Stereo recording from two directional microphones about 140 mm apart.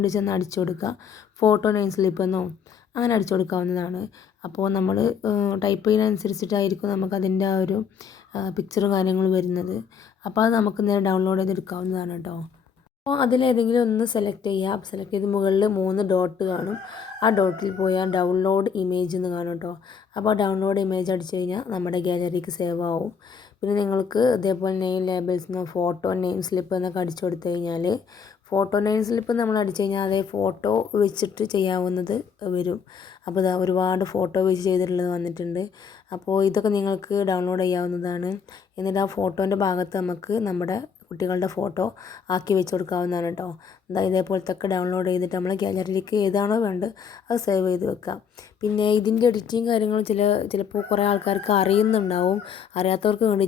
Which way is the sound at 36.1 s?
30° left (ahead or behind).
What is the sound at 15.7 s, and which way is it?
Speech, 20° left (ahead or behind).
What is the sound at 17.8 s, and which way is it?
Speech, 30° left (ahead or behind).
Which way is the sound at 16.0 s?
30° left (ahead or behind).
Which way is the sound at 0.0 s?
25° left (ahead or behind).